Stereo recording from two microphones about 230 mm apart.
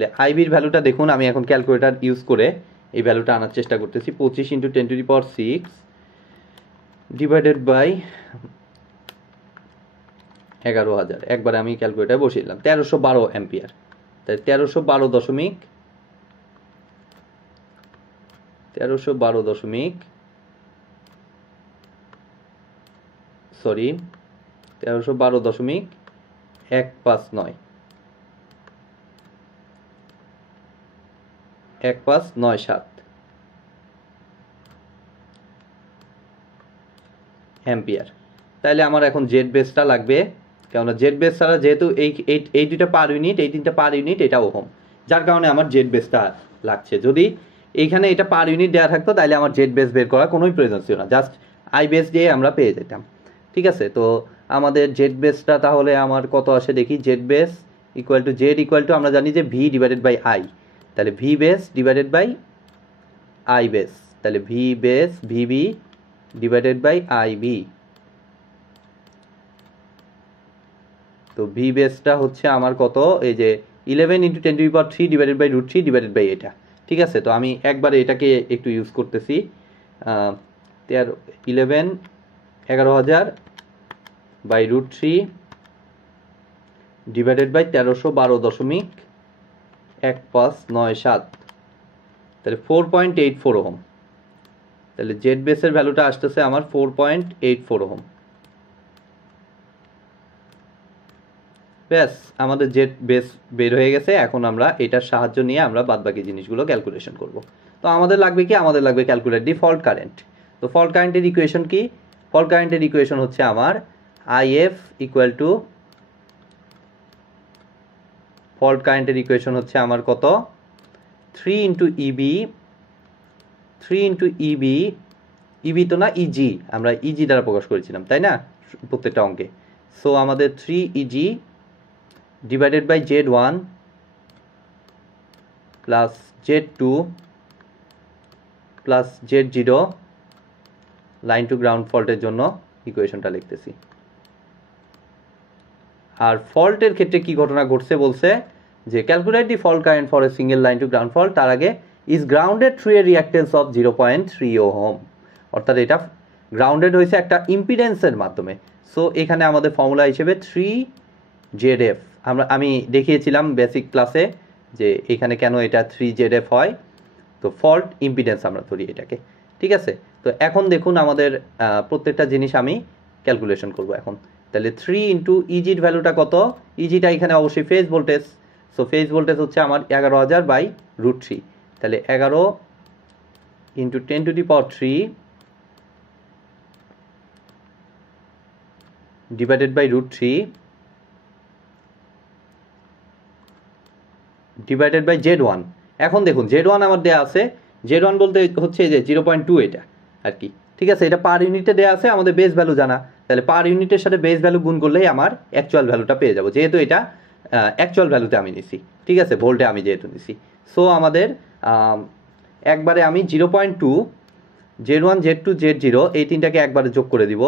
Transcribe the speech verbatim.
আইবির ভ্যালুটা দেখুন, আমি এখন ক্যালকুলেটার ইউজ করে এই ভ্যালুটা আনার চেষ্টা করতেছি। পঁচিশ into ten to the power six divided by এগারো হাজার, একবারে আমি ক্যালকুলেটার বসিয়ে দিলাম, তেরোশো বারো অ্যাম্পিয়ার। তাই তেরোশো বারো দশমিক তেরোশো বারো দশমিক সরি তেরোশো বারো দশমিক এক পাঁচ নয় এক পাঁচ নয় সাত অ্যাম্পিয়ার। তাহলে আমার এখন জেড বেসটা লাগবে, কেননা জেড বেস ছাড়া যেহেতু এই এই দুইটা পার ইউনিট, এই তিনটা পার ইউনিট, এটা ওহম, যার কারণে আমার জেড বেসটা লাগছে। যদি এইখানে এটা পার ইউনিট দেওয়া থাকতো তাহলে আমার জেড বেস বের করার কোনোই প্রয়োজন ছিল না, জাস্ট আই বেস দিয়ে আমরা পেয়ে যেতাম। ঠিক আছে, তো আমাদের জেড বেসটা তাহলে আমার কত আসে দেখি। Z base equal to Z equal to আমরা জানি যে ভি ডিভাইডেড বাই আই, তাহলে V base divided by I base, তাহলে V base VB divided by I B. তো ভি বেসটা হচ্ছে আমার কত, এই যে eleven into ten to the power three divided by root three divided by এটা। ঠিক আছে, তো আমি একবারে এটাকে একটু ইউজ করতেছি, তেরো ইলেভেন এগারো হাজার by root three divided by তেরোশো বারো দশমিক এক পাঁচ নয় সাত, তাহলে four point eight four ohm. তাহলে জেড বেসের ভ্যালুটা আসতেছে আমার four point eight four ohm. ব্যাস, আমাদের জেড বেস বের হয়ে গেছে। এখন আমরা এটার সাহায্য নিয়ে আমরা বাদবাকি জিনিসগুলো ক্যালকুলেশন করব। তো আমাদের লাগবে কি, আমাদের লাগবে ক্যালকুলেট দি ফল্ট কারেন্ট। তো ফল্ট কারেন্টের ইকুয়েশন কি, ফল্ট কারেন্টের ইকুয়েশন হচ্ছে আমার আইএফ ইকুয়াল টু, ফল্ট কারেন্টের ইকুয়েশন হচ্ছে আমার কত, থ্রি ইন্টু ইবি, থ্রি ইন্টু ইবি, ইবি তো না ইজি, আমরা ইজি দ্বারা প্রকাশ করেছিলাম তাই না প্রত্যেকটা অঙ্কে। সো আমাদের three easy divided by Z one plus Z two plus Z zero line to ground ফল্টের জন্য ইকুয়েশনটা লিখতেছি। আর ফল্টের ক্ষেত্রে কি ঘটনা ঘটছে বলছে যে calculate the fault current for a single line to ground fault, তার আগে is grounded through a reactance of zero point three ohm, অর্থাৎ এটা গ্রাউন্ডেড হয়েছে একটা ইম্পিডেন্সের মাধ্যমে। সো এখানে আমাদের ফর্মুলা হিসেবে থ্রি জেড এফ, আমরা আমি দেখিয়েছিলাম বেসিক ক্লাসে যে এখানে কেন এটা থ্রি জেড এফ হয়। তো ফল্ট ইম্পিডেন্স আমরা ধরি এটাকে। ঠিক আছে, তো এখন দেখুন আমাদের প্রত্যেকটা জিনিস আমি ক্যালকুলেশন করব এখন। তাহলে থ্রি ইন্টু ইজির ভ্যালুটা কত, ইজিটা এখানে অবশ্যই phase voltage. So phase voltage হচ্ছে আমার এগারো হাজার বাই রুট থ্রি, তাহলে এগারো into ten to the power three divided by root three divided by Z one. এখন দেখুন জেড ওয়ান আমার দেওয়া আছে, জেড ওয়ান বলতে হচ্ছে যে জিরো পয়েন্ট টু এটা আর কি। ঠিক আছে, এটা পার ইউনিটে দেওয়া আছে, আমাদের বেস ভ্যালু জানা, তাহলে পার ইউনিটের সাথে বেস ভ্যালু গুণ করলেই আমার অ্যাকচুয়াল ভ্যালুটা পেয়ে যাবো, যেহেতু এটা অ্যাকচুয়াল ভ্যালুতে আমি নিছি। ঠিক আছে, ভোল্টে আমি যেহেতু নিছি। সো আমাদের একবারে আমি zero point to Z one Z to Z zero এই তিনটাকে একবারে যোগ করে দিব,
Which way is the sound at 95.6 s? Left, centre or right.
Left.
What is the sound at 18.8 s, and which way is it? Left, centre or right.
Speech, left.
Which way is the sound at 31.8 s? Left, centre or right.
Left.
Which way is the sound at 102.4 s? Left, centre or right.
Left.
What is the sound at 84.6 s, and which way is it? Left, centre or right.
Speech, left.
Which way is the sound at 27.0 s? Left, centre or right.
Left.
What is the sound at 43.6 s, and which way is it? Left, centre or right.
Speech, left.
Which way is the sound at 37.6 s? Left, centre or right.
Left.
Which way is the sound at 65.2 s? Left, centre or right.
Centre.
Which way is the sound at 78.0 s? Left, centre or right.
Centre.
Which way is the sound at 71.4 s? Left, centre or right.
Centre.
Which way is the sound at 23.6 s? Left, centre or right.
Left.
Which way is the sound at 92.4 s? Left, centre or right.
Left.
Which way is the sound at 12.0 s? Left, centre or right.
Left.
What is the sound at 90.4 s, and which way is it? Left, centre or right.
Speech, centre.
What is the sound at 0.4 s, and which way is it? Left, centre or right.
Speech, left.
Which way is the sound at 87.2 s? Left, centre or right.
Left.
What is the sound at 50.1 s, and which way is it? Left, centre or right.
Speech, left.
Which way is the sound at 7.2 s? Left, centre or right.
Left.